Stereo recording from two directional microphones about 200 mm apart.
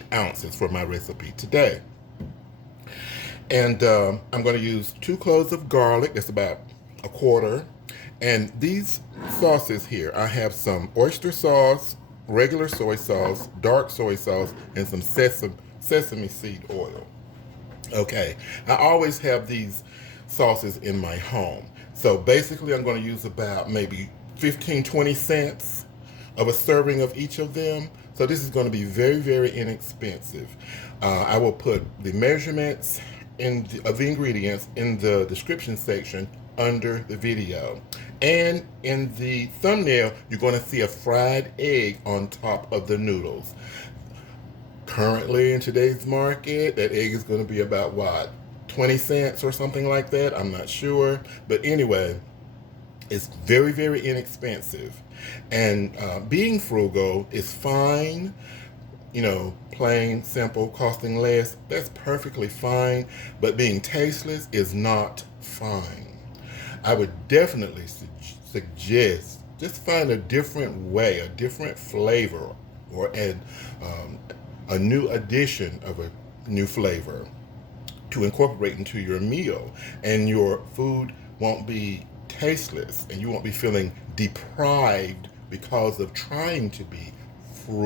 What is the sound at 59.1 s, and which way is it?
Speech, 50° left (ahead or behind).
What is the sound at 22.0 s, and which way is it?
Speech, 50° left (ahead or behind).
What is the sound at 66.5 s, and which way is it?
A man's voice, 50° left (ahead or behind).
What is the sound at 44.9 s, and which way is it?
Speech, 50° left (ahead or behind).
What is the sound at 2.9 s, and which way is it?
Speech, 50° left (ahead or behind).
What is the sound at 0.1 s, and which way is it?
Speech, 45° left (ahead or behind).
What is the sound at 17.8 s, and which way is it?
Speech, 55° left (ahead or behind).